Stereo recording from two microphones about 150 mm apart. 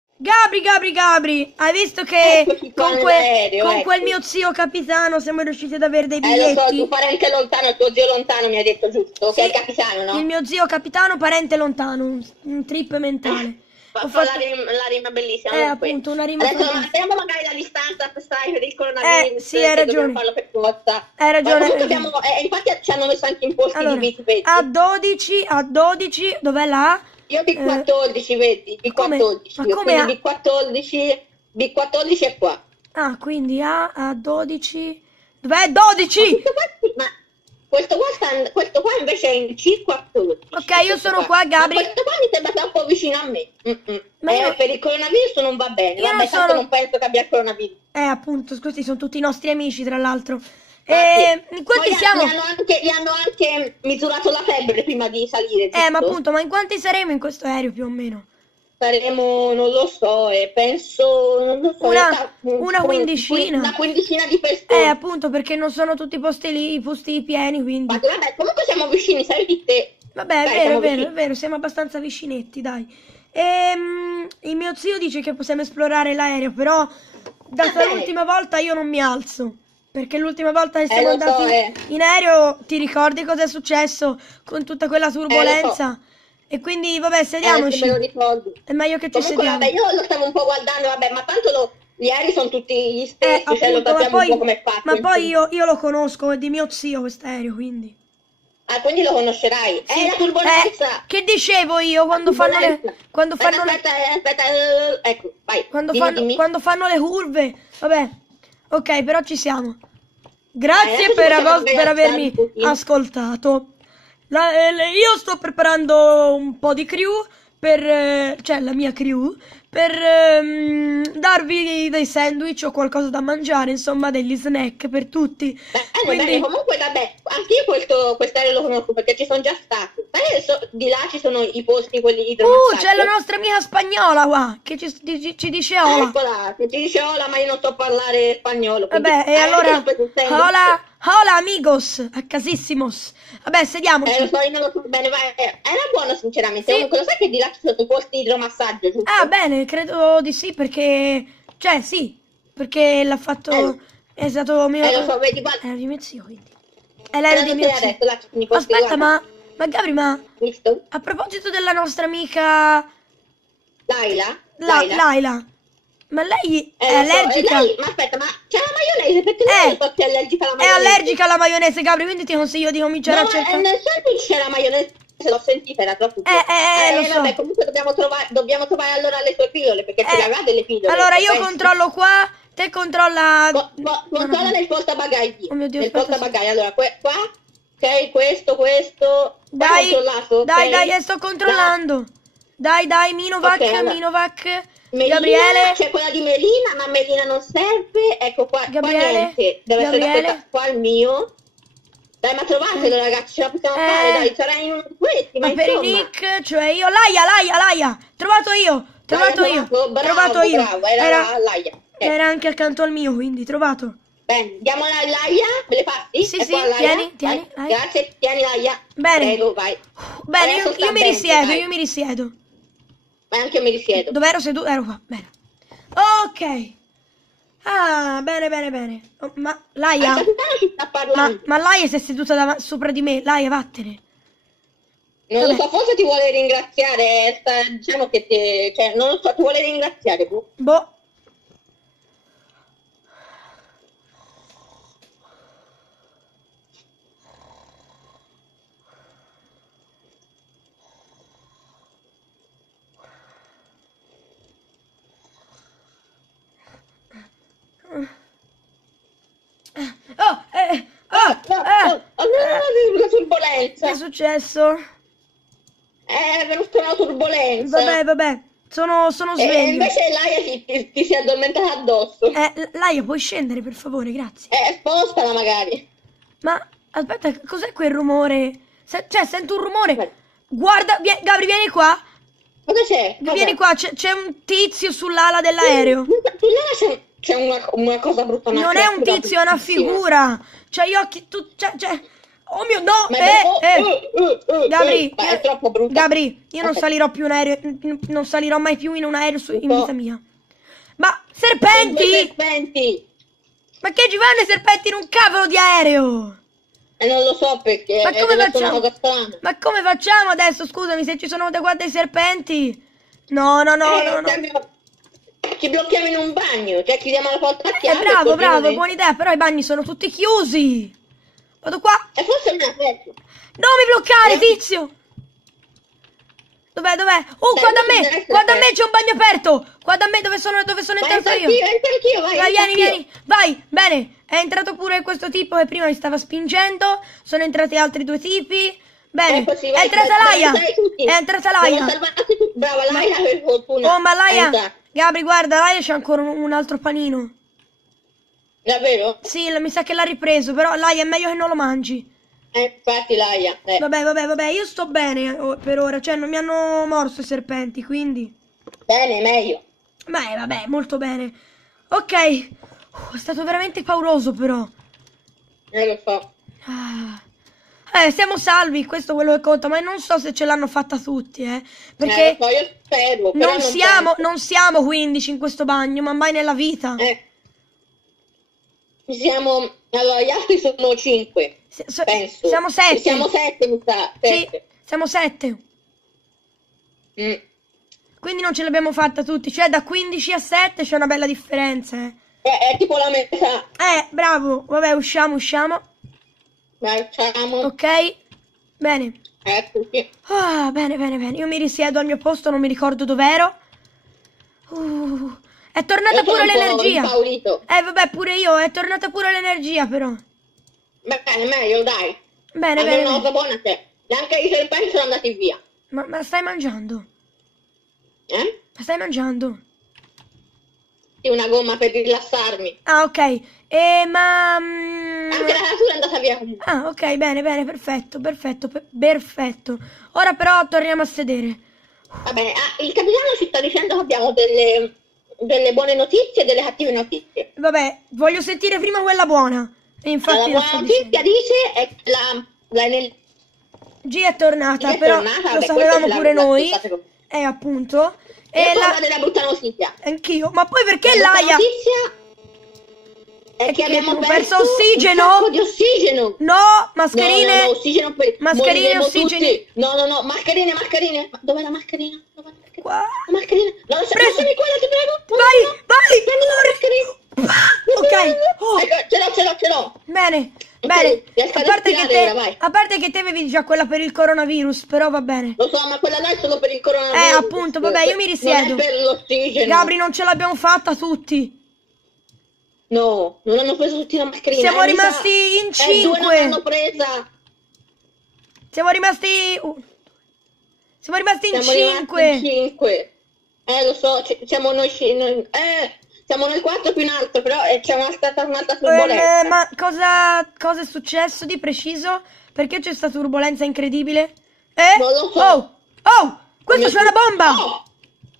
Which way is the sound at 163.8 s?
30° left (ahead or behind).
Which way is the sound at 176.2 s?
5° right (ahead or behind).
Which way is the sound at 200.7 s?
30° left (ahead or behind).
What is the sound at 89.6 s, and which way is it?
Speech, 30° left (ahead or behind).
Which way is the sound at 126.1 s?
30° left (ahead or behind).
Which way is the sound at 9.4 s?
30° left (ahead or behind).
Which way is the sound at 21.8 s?
30° left (ahead or behind).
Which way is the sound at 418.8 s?
5° right (ahead or behind).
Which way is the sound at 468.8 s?
30° left (ahead or behind).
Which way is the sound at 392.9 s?
30° left (ahead or behind).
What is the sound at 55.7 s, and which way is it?
A woman's voice, centre (ahead or behind).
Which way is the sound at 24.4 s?
15° right (ahead or behind).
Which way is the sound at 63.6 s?
30° left (ahead or behind).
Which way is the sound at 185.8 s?
30° left (ahead or behind).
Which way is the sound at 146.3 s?
25° left (ahead or behind).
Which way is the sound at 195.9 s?
30° left (ahead or behind).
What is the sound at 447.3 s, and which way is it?
A woman's voice, 5° right (ahead or behind).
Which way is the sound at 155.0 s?
30° left (ahead or behind).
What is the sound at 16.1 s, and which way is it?
A woman's voice, 35° left (ahead or behind).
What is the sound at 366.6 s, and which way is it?
Speech, 10° right (ahead or behind).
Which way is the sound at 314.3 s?
30° left (ahead or behind).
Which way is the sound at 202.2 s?
30° left (ahead or behind).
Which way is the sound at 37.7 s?
30° left (ahead or behind).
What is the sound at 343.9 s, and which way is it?
Speech, 10° right (ahead or behind).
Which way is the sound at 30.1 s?
30° left (ahead or behind).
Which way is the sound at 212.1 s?
5° left (ahead or behind).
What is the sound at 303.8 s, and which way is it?
Speech, centre (ahead or behind).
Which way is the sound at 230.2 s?
30° left (ahead or behind).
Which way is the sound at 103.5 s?
30° left (ahead or behind).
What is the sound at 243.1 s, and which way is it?
Roar, 5° right (ahead or behind).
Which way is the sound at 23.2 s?
30° left (ahead or behind).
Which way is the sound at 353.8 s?
Centre (ahead or behind).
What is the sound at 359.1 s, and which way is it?
A woman's voice, 20° right (ahead or behind).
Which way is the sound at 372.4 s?
30° left (ahead or behind).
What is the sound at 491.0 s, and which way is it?
Speech, 10° right (ahead or behind).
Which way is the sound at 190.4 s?
5° right (ahead or behind).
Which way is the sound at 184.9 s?
30° left (ahead or behind).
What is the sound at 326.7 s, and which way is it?
Speech, 10° right (ahead or behind).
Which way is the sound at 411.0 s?
30° left (ahead or behind).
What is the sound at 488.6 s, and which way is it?
Speech, 10° right (ahead or behind).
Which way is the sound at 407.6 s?
10° right (ahead or behind).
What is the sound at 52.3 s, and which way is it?
A woman's voice, 30° left (ahead or behind).